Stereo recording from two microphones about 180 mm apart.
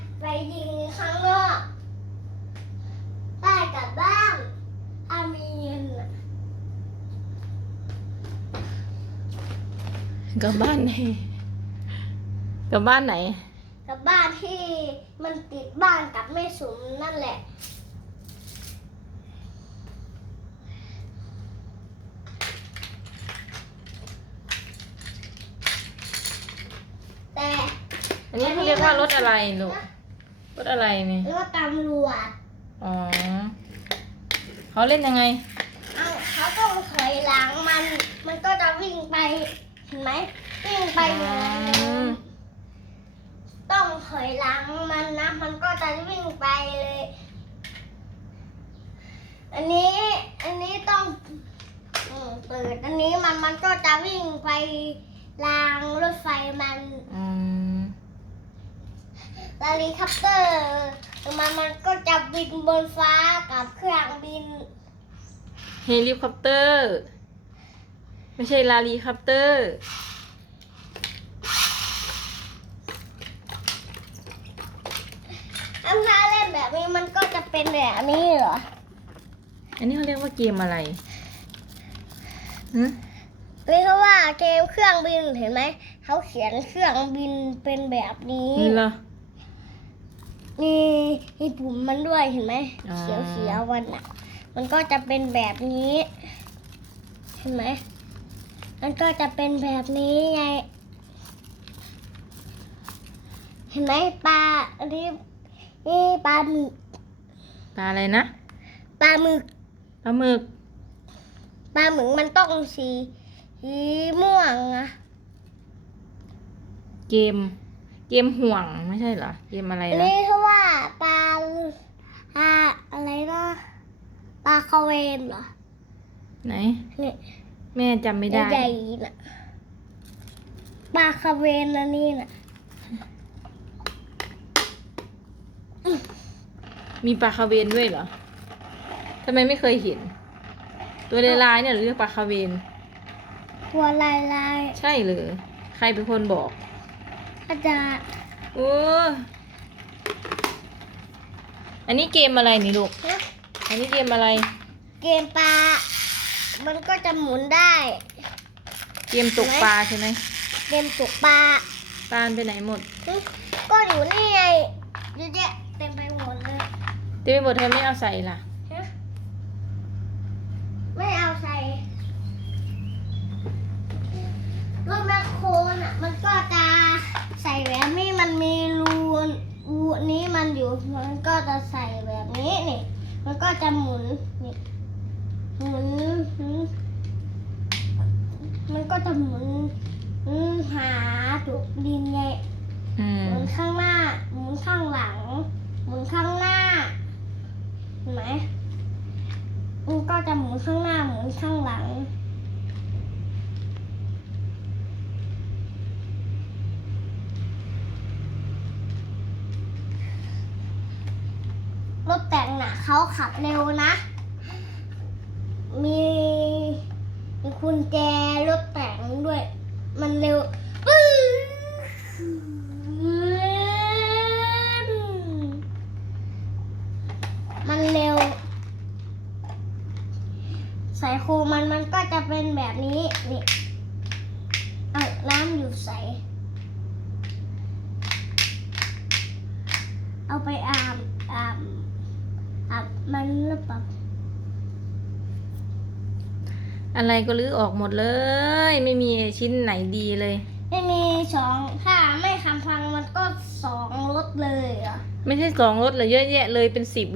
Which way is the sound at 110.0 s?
30° right (ahead or behind).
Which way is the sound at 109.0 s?
55° right (ahead or behind).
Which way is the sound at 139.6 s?
25° right (ahead or behind).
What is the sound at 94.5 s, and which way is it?
A woman's voice, 35° right (ahead or behind).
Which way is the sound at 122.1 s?
25° right (ahead or behind).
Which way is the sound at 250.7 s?
30° right (ahead or behind).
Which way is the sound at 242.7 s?
10° right (ahead or behind).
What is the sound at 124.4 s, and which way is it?
A woman's voice, 20° right (ahead or behind).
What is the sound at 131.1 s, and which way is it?
A woman's voice, 35° right (ahead or behind).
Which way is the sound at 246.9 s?
20° right (ahead or behind).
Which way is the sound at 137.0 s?
30° right (ahead or behind).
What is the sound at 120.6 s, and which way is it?
Child singing, 25° right (ahead or behind).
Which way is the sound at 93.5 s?
35° right (ahead or behind).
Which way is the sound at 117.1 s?
30° right (ahead or behind).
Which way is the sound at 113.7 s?
45° right (ahead or behind).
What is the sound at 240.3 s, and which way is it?
Speech, 10° right (ahead or behind).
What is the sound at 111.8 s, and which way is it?
A woman's voice, 55° right (ahead or behind).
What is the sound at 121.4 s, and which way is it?
Babbling, 40° right (ahead or behind).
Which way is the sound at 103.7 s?
15° right (ahead or behind).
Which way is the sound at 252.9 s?
10° right (ahead or behind).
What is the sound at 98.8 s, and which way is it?
A woman's voice, 30° right (ahead or behind).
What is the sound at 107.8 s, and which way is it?
Speech, 90° right.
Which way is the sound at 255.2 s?
25° right (ahead or behind).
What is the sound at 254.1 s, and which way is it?
A child's voice, 15° right (ahead or behind).